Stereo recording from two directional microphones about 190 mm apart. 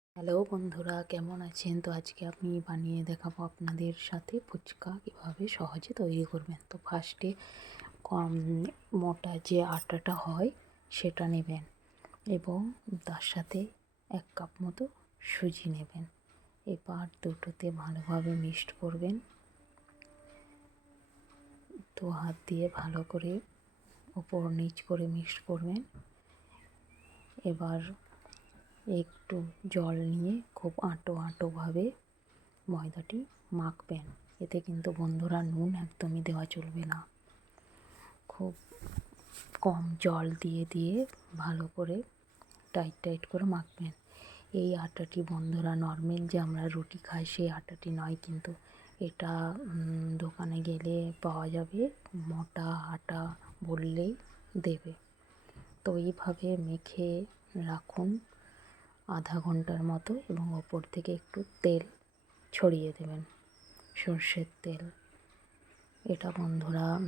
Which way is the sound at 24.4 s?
15° right (ahead or behind).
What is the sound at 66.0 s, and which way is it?
Speech, 15° right (ahead or behind).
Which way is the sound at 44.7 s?
15° right (ahead or behind).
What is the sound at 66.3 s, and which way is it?
Speech, 5° right (ahead or behind).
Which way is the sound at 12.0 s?
20° right (ahead or behind).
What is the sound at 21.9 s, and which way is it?
Speech, 15° right (ahead or behind).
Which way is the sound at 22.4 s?
15° right (ahead or behind).